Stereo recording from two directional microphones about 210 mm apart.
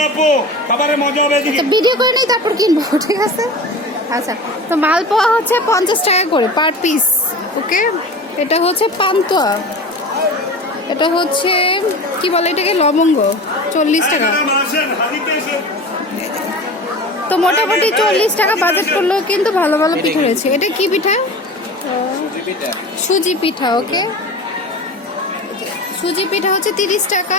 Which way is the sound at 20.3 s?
30° left (ahead or behind).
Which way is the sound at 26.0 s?
30° left (ahead or behind).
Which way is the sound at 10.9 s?
25° left (ahead or behind).